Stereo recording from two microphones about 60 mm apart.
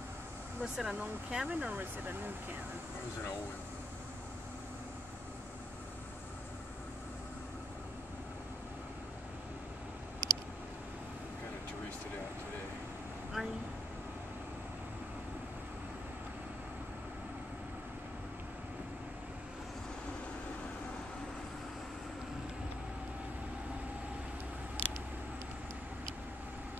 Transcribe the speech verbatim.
Was it an old cabin or was it a new cabin? It was an old one. Kind of touristed out today. Are you?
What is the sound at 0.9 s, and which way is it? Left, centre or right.
Speech, centre.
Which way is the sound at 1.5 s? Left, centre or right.
Right.